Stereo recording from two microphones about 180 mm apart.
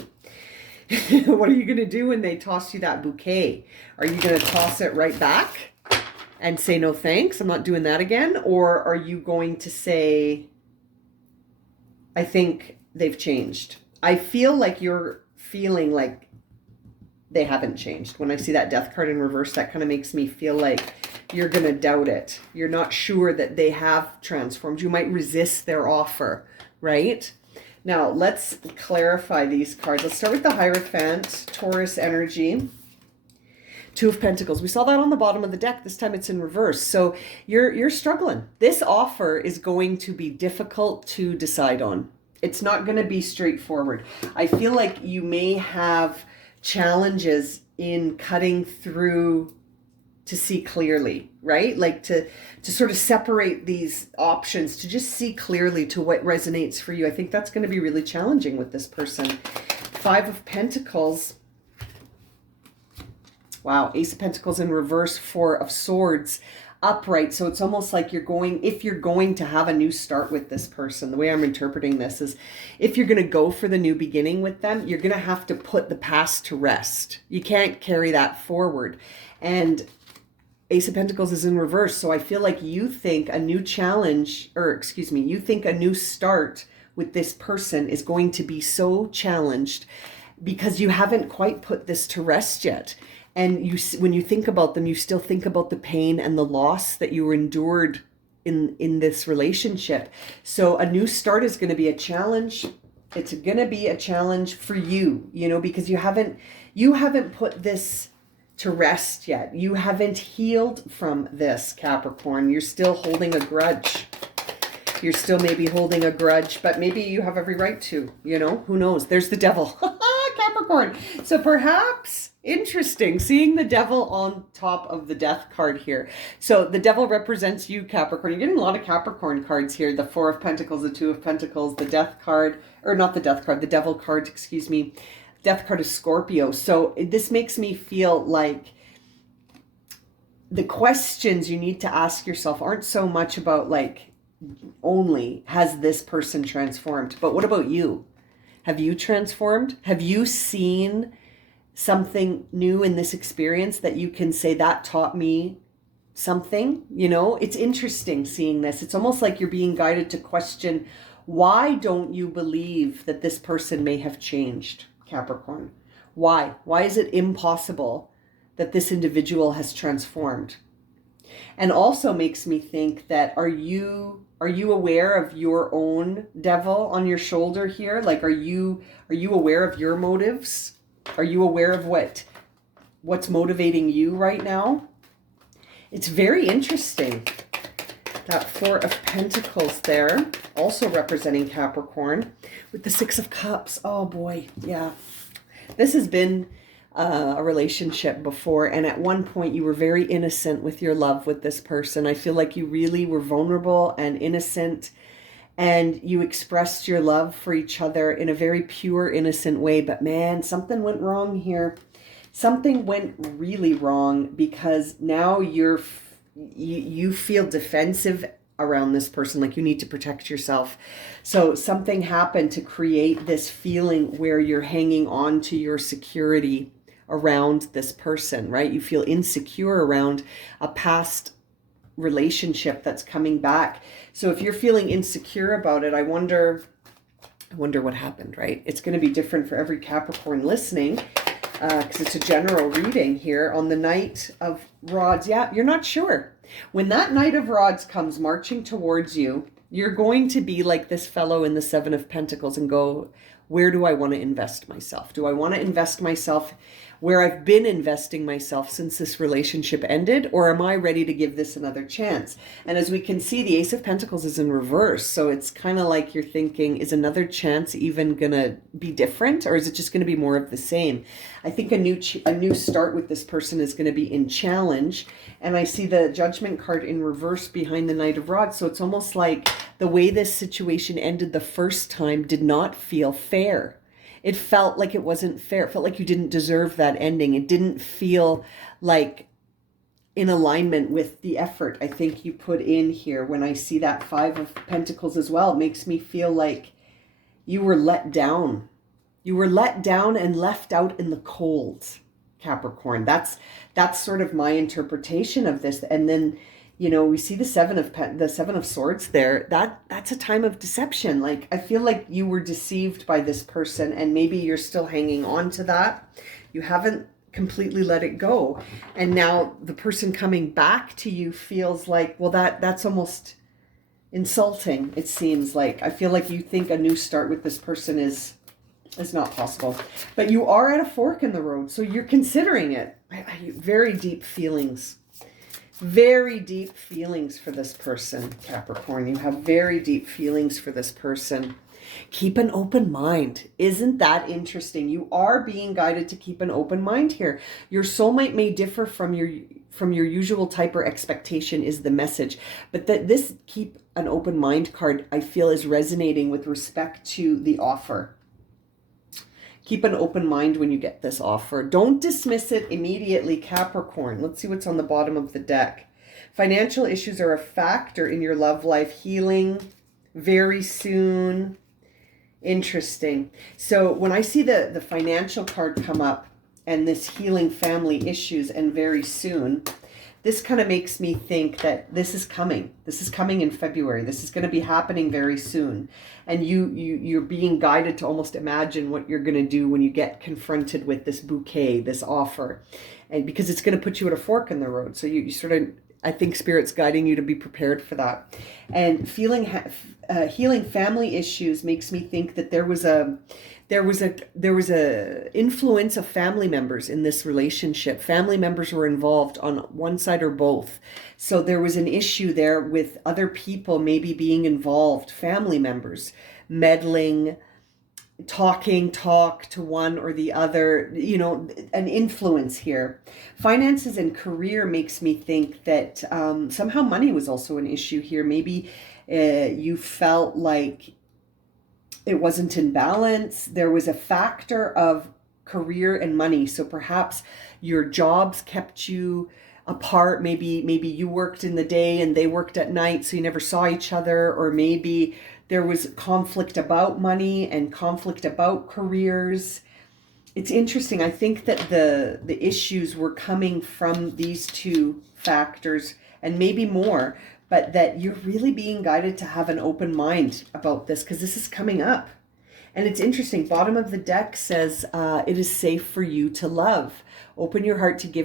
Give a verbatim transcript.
What are you going to do when they toss you that bouquet? Are you going to toss it right back and say, no thanks, I'm not doing that again? Or are you going to say, I think they've changed? I feel like you're feeling like they haven't changed. When I see that death card in reverse, that kind of makes me feel like you're going to doubt it. You're not sure that they have transformed. You might resist their offer, right? Now, let's clarify these cards. Let's start with the Hierophant, Taurus energy. Two of Pentacles. We saw that on the bottom of the deck. This time it's in reverse. So you're you're struggling. This offer is going to be difficult to decide on. It's not going to be straightforward. I feel like you may have challenges in cutting through to see clearly, right? Like to to sort of separate these options, to just see clearly to what resonates for you. I think that's going to be really challenging with this person. Five of Pentacles. Wow, Ace of Pentacles in reverse, Four of Swords upright. So it's almost like you're going, if you're going to have a new start with this person, the way I'm interpreting this is if you're going to go for the new beginning with them, you're going to have to put the past to rest. You can't carry that forward. And Ace of Pentacles is in reverse. So I feel like you think a new challenge, or excuse me, you think a new start with this person is going to be so challenged because you haven't quite put this to rest yet. And you, when you think about them, you still think about the pain and the loss that you endured in, in this relationship. So a new start is going to be a challenge. It's going to be a challenge for you, you know, because you haven't, you haven't put this to rest yet. You haven't healed from this, Capricorn. You're still holding a grudge. You're still maybe holding a grudge, but maybe you have every right to, you know, who knows? There's the devil. Capricorn. So perhaps, interesting, seeing the devil on top of the death card here. So the devil represents you, Capricorn. You're getting a lot of Capricorn cards here. The Four of Pentacles, the Two of Pentacles, the death card, or not the death card, the devil card, excuse me. Death card is Scorpio. So this makes me feel like the questions you need to ask yourself aren't so much about like only has this person transformed, but what about you? Have you transformed? Have you seen something new in this experience that you can say that taught me something? You know, it's interesting seeing this. It's almost like you're being guided to question, why don't you believe that this person may have changed, Capricorn? Why? Why is it impossible that this individual has transformed? And also makes me think that are you are you aware of your own devil on your shoulder here? Like, are you are you aware of your motives? Are you aware of what what's motivating you right now? It's very interesting. That Four of Pentacles there, also representing Capricorn, with the Six of Cups. Oh boy, yeah. This has been uh, a relationship before, and at one point you were very innocent with your love with this person. I feel like you really were vulnerable and innocent, and you expressed your love for each other in a very pure, innocent way. But man, something went wrong here. Something went really wrong, because now you're you, you feel defensive around this person, like you need to protect yourself. So something happened to create this feeling where you're hanging on to your security around this person, right? You feel insecure around a past relationship that's coming back. So if you're feeling insecure about it, I wonder I wonder what happened, right? It's going to be different for every Capricorn listening, because uh, it's a general reading here on the Knight of Rods. Yeah, you're not sure. When that Knight of Rods comes marching towards you, you're going to be like this fellow in the Seven of Pentacles and go, where do I want to invest myself? Do I want to invest myself where I've been investing myself since this relationship ended, or am I ready to give this another chance? And as we can see, the Ace of Pentacles is in reverse. So it's kind of like you're thinking, is another chance even going to be different, or is it just going to be more of the same? I think a new ch a new start with this person is going to be in challenge. And I see the Judgment card in reverse behind the Knight of Rods. So it's almost like the way this situation ended the first time did not feel fair. It felt like it wasn't fair. It felt like you didn't deserve that ending. It didn't feel like in alignment with the effort I think you put in here. When I see that Five of Pentacles as well, it makes me feel like you were let down. You were let down and left out in the cold, Capricorn. That's that's sort of my interpretation of this. And then, you know, we see the seven of the seven of swords there. That that's a time of deception. Like, I feel like you were deceived by this person, and maybe you're still hanging on to that. You haven't completely let it go. And now the person coming back to you feels like, well, that that's almost insulting. It seems like, I feel like you think a new start with this person is is not possible, but you are at a fork in the road. So you're considering it. I, I, very deep feelings. Very deep feelings for this person, Capricorn. You have very deep feelings for this person. Keep an open mind. Isn't that interesting? You are being guided to keep an open mind here. Your soulmate may differ from your from your usual type or expectation is the message. But that this keep an open mind card, I feel, is resonating with respect to the offer. Keep an open mind when you get this offer. Don't dismiss it immediately, Capricorn. Let's see what's on the bottom of the deck. Financial issues are a factor in your love life. Healing very soon. Interesting. So when I see the, the financial card come up and this healing family issues and very soon, this kind of makes me think that this is coming. This is coming in February. This is going to be happening very soon. And you, you, you're being guided to almost imagine what you're going to do when you get confronted with this bouquet, this offer. And because it's going to put you at a fork in the road. So you, you sort of, I think Spirit's guiding you to be prepared for that. And feeling, uh, healing family issues makes me think that there was a, there was a, there was a influence of family members in this relationship. Family members were involved on one side or both. So there was an issue there with other people maybe being involved, family members meddling, talking talk to one or the other, you know, an influence here. Finances and career makes me think that um, somehow money was also an issue here. Maybe uh, you felt like it wasn't in balance. There was a factor of career and money. So perhaps your jobs kept you apart. Maybe, maybe you worked in the day and they worked at night, so you never saw each other. Or maybe there was conflict about money and conflict about careers. It's interesting. I think that the, the issues were coming from these two factors and maybe more, but that you're really being guided to have an open mind about this because this is coming up. And it's interesting. Bottom of the deck says, uh, it is safe for you to love. Open your heart to give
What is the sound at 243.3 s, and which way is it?
Speech, 45° right (ahead or behind).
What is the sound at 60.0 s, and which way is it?
Speech, 45° right (ahead or behind).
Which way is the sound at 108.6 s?
50° right (ahead or behind).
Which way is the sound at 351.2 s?
30° right (ahead or behind).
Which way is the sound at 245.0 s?
35° right (ahead or behind).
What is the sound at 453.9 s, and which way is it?
Speech, 5° left (ahead or behind).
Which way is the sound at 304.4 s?
35° right (ahead or behind).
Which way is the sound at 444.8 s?
35° right (ahead or behind).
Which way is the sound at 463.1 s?
45° right (ahead or behind).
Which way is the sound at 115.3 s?
50° right (ahead or behind).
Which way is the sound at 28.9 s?
45° right (ahead or behind).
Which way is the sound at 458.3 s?
40° right (ahead or behind).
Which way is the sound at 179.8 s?
55° right (ahead or behind).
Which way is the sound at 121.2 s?
40° right (ahead or behind).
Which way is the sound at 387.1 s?
35° right (ahead or behind).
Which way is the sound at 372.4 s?
50° right (ahead or behind).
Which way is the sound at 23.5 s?
50° right (ahead or behind).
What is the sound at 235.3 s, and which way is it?
Speech, 50° right (ahead or behind).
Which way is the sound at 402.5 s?
35° right (ahead or behind).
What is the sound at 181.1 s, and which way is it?
Speech, 35° right (ahead or behind).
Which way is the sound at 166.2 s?
30° right (ahead or behind).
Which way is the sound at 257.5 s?
40° right (ahead or behind).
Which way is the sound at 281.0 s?
40° right (ahead or behind).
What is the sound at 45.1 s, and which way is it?
Speech, 35° right (ahead or behind).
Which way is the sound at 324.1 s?
45° right (ahead or behind).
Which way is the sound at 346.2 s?
30° right (ahead or behind).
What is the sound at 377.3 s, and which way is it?
Speech, 40° right (ahead or behind).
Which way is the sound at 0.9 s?
50° right (ahead or behind).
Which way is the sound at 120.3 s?
30° right (ahead or behind).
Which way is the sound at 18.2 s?
45° right (ahead or behind).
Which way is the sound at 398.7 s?
35° right (ahead or behind).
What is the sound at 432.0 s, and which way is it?
Speech, 35° right (ahead or behind).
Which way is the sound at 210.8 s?
30° right (ahead or behind).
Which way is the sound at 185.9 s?
40° right (ahead or behind).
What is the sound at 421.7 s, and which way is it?
Speech, 35° right (ahead or behind).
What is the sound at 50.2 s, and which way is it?
Speech, 50° right (ahead or behind).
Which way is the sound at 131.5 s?
35° right (ahead or behind).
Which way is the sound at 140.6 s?
35° right (ahead or behind).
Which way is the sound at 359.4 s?
30° right (ahead or behind).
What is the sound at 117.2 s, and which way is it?
A woman's voice, 50° right (ahead or behind).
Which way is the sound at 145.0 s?
30° right (ahead or behind).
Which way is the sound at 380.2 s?
40° right (ahead or behind).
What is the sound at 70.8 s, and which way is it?
Speech, 45° right (ahead or behind).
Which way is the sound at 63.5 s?
35° right (ahead or behind).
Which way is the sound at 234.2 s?
40° right (ahead or behind).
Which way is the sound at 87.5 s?
35° right (ahead or behind).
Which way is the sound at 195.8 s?
40° right (ahead or behind).